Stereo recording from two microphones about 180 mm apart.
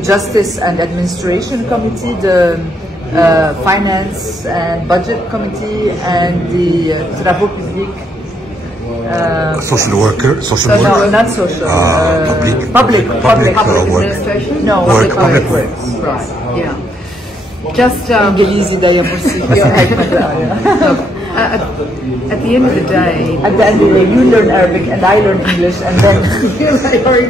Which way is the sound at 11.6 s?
15° right (ahead or behind).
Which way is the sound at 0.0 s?
20° right (ahead or behind).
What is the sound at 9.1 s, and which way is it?
A man's voice, 15° right (ahead or behind).